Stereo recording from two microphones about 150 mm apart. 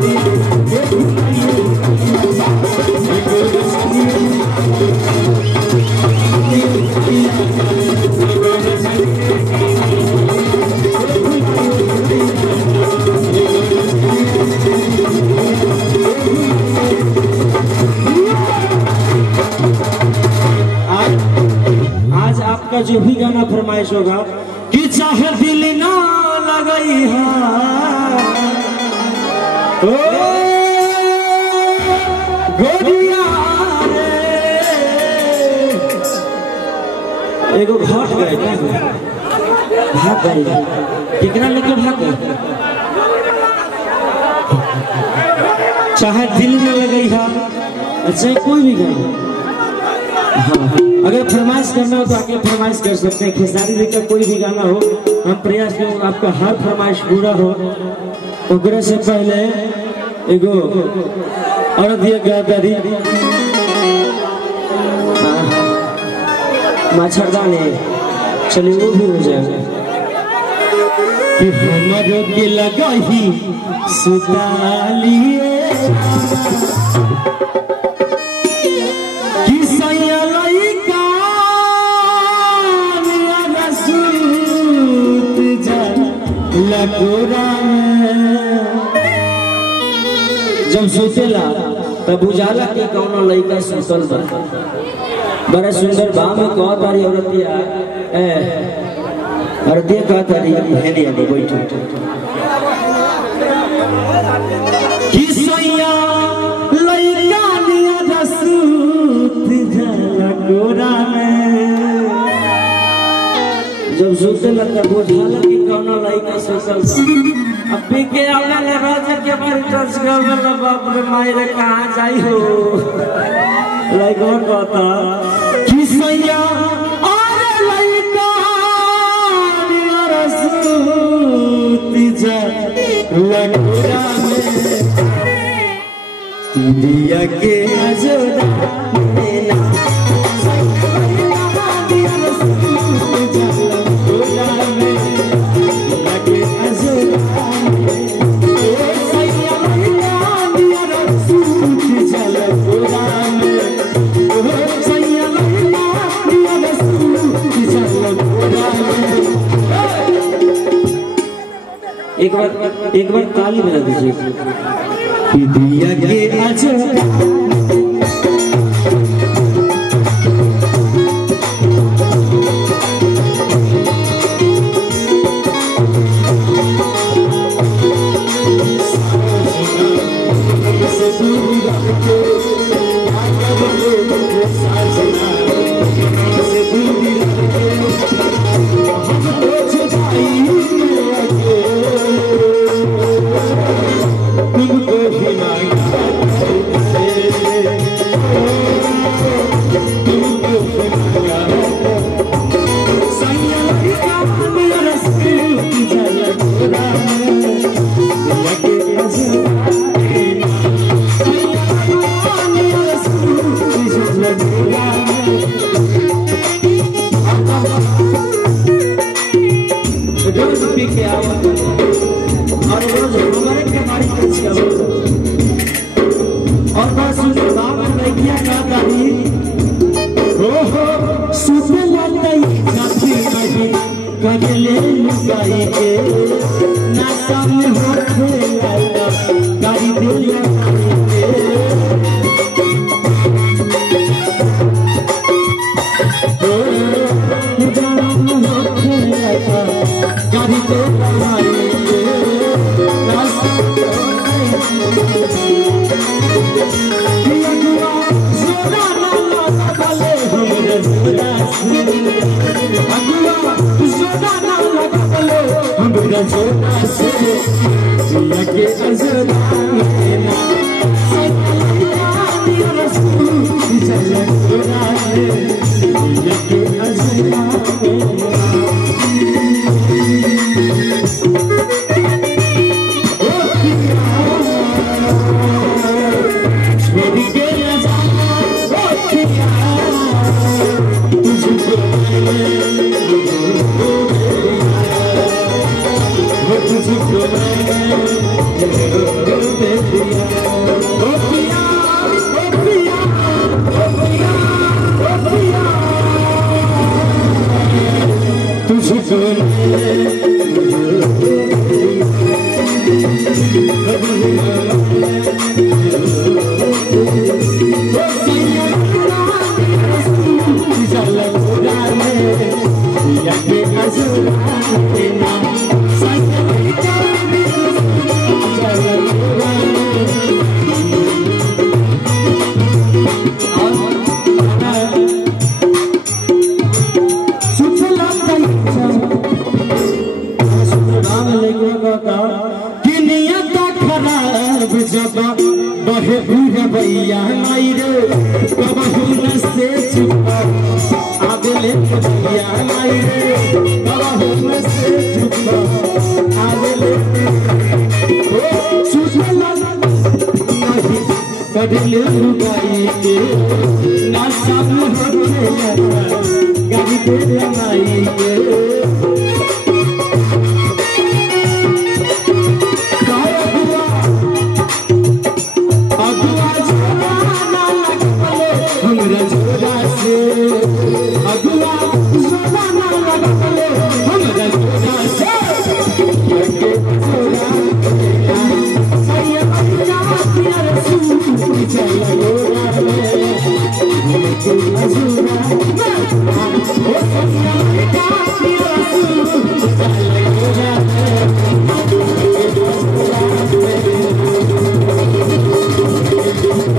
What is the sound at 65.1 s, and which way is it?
Music, 25° left (ahead or behind).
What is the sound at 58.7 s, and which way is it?
Speech, 25° left (ahead or behind).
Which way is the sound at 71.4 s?
30° left (ahead or behind).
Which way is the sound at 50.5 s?
25° left (ahead or behind).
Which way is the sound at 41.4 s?
25° left (ahead or behind).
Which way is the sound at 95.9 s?
25° left (ahead or behind).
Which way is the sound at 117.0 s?
25° left (ahead or behind).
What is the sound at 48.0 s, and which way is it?
Speech, 25° left (ahead or behind).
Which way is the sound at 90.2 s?
25° left (ahead or behind).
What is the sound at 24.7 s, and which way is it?
A man's voice, 25° left (ahead or behind).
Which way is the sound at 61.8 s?
25° left (ahead or behind).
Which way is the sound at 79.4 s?
25° left (ahead or behind).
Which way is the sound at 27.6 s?
25° left (ahead or behind).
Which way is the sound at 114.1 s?
25° left (ahead or behind).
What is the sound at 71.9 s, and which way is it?
Music, 25° left (ahead or behind).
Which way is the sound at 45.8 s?
25° left (ahead or behind).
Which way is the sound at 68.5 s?
25° left (ahead or behind).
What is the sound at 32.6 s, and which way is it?
Music, 25° left (ahead or behind).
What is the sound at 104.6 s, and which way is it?
Music, 25° left (ahead or behind).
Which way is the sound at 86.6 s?
25° left (ahead or behind).